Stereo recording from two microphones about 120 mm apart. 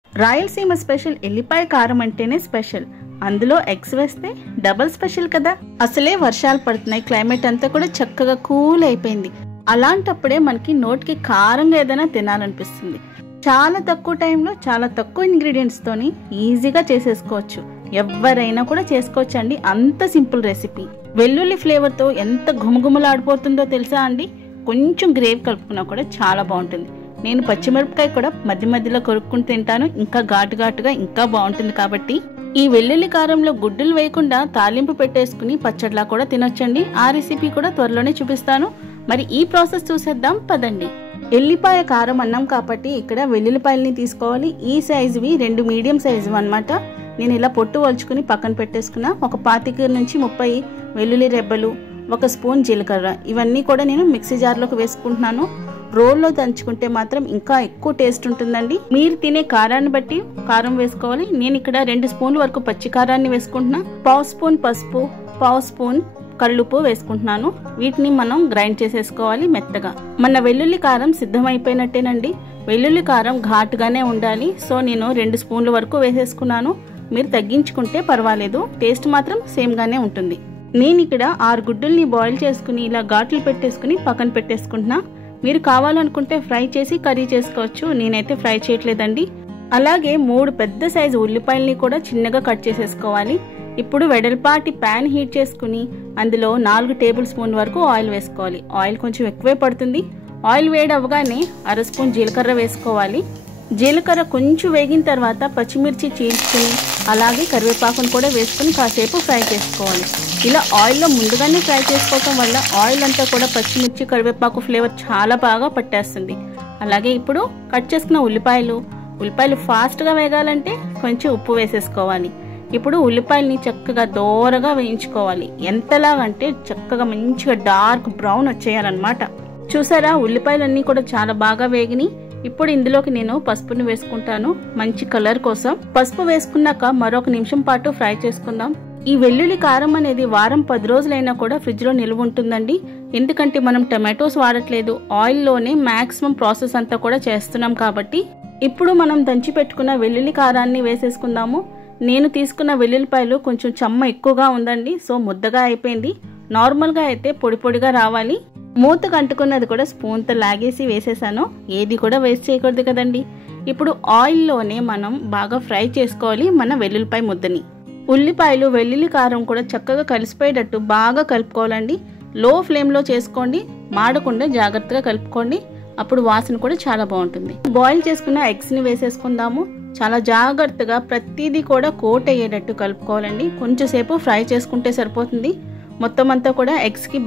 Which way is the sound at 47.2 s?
20° left (ahead or behind).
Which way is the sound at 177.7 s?
10° left (ahead or behind).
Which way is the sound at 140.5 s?
20° left (ahead or behind).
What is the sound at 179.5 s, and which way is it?
Speech, centre (ahead or behind).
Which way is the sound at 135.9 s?
20° left (ahead or behind).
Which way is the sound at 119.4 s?
25° left (ahead or behind).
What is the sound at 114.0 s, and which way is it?
Speech, 15° left (ahead or behind).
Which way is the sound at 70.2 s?
15° left (ahead or behind).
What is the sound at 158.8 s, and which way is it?
A woman's voice, 25° left (ahead or behind).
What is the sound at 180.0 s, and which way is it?
Speech, 10° left (ahead or behind).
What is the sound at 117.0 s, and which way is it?
Speech, 10° left (ahead or behind).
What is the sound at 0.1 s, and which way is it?
Speech, 25° left (ahead or behind).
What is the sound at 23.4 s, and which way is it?
A woman's voice, 25° left (ahead or behind).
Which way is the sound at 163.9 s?
15° left (ahead or behind).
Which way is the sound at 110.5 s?
25° left (ahead or behind).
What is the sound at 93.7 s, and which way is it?
A woman's voice, 15° left (ahead or behind).